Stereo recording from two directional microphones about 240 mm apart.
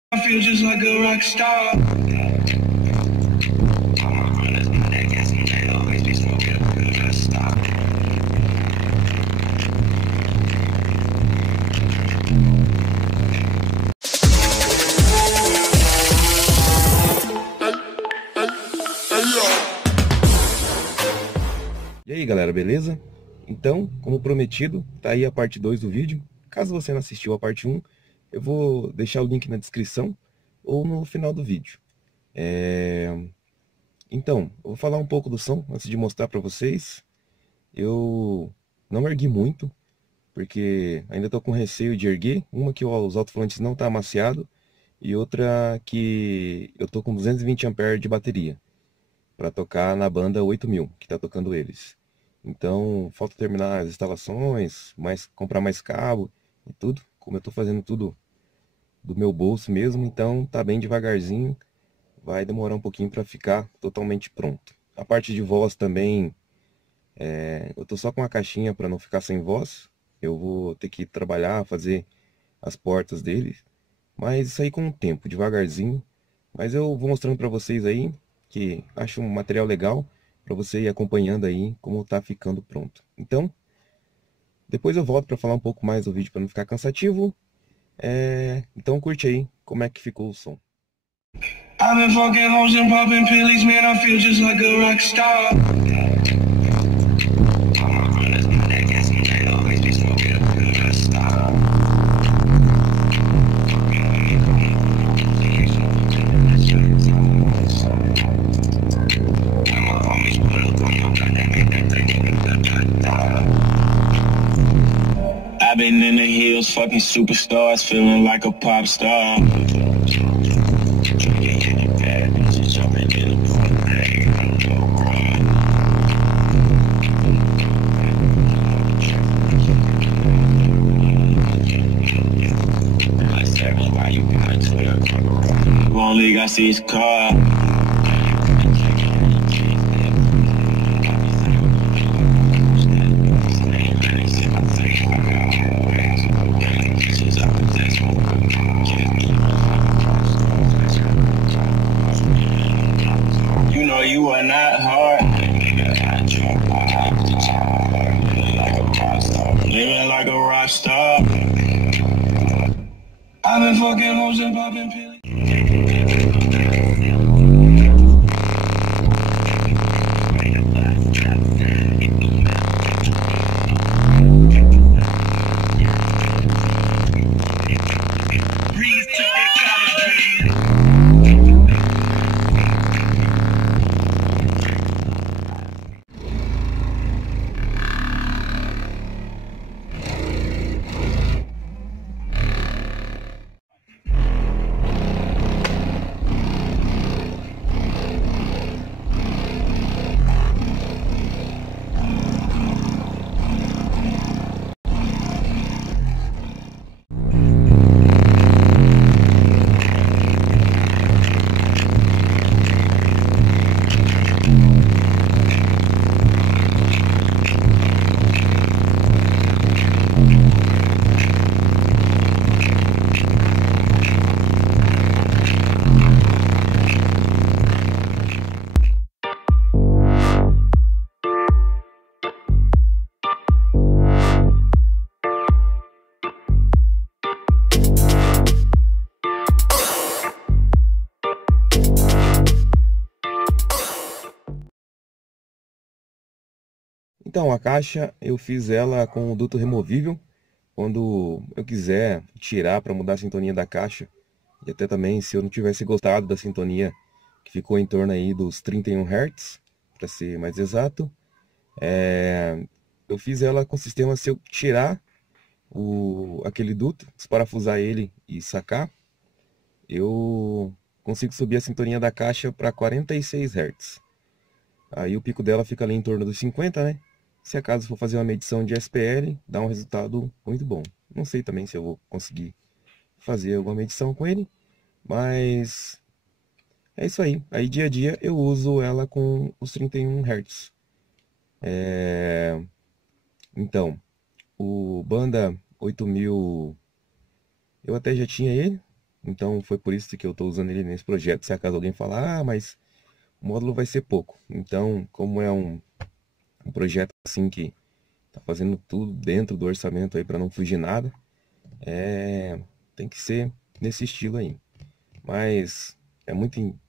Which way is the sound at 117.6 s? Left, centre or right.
Right.